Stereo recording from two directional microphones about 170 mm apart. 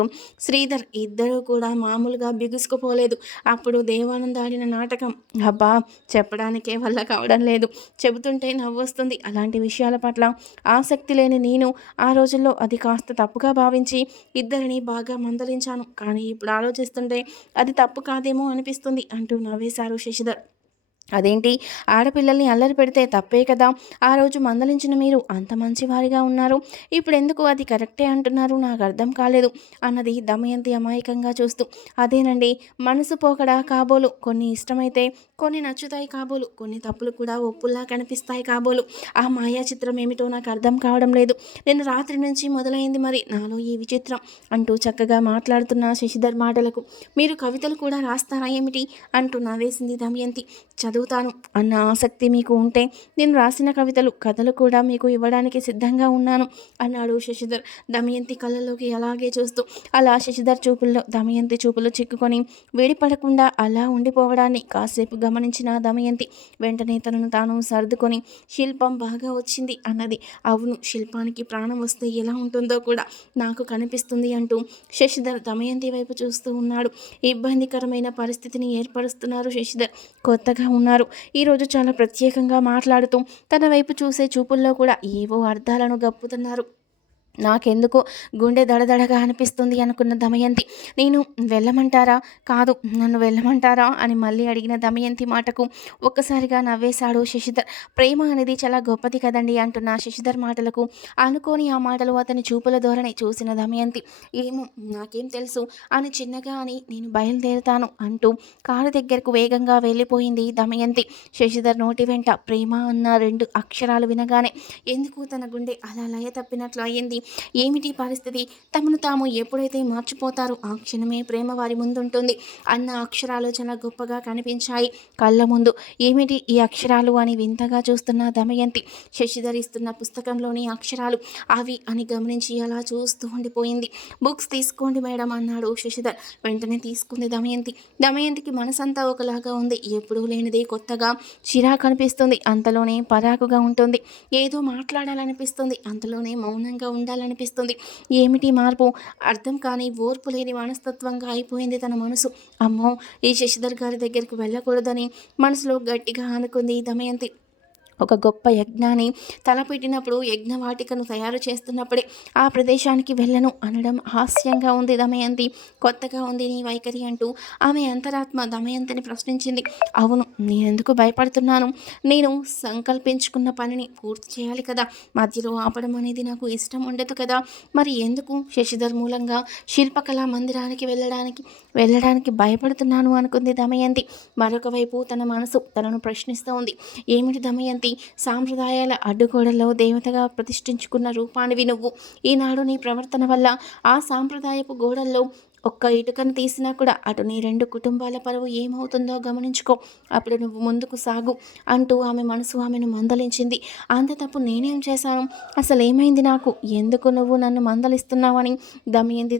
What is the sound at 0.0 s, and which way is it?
Speech, 45° left (ahead or behind).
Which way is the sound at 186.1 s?
35° left (ahead or behind).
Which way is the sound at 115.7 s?
5° right (ahead or behind).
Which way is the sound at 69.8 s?
45° left (ahead or behind).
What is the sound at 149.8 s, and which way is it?
Speech, 50° left (ahead or behind).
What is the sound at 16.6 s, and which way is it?
Speech, 50° left (ahead or behind).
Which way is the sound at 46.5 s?
40° left (ahead or behind).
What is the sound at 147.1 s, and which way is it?
Speech, 45° left (ahead or behind).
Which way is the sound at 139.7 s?
50° left (ahead or behind).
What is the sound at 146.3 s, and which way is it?
Speech, 35° left (ahead or behind).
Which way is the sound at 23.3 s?
55° left (ahead or behind).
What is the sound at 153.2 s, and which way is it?
Speech, 45° left (ahead or behind).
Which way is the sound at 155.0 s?
45° left (ahead or behind).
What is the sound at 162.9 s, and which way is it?
Speech, 45° left (ahead or behind).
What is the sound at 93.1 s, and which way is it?
A woman's voice, 60° left (ahead or behind).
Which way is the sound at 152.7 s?
30° left (ahead or behind).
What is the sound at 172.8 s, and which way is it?
Speech, 45° left (ahead or behind).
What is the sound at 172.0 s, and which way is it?
Speech, 25° left (ahead or behind).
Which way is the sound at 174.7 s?
50° left (ahead or behind).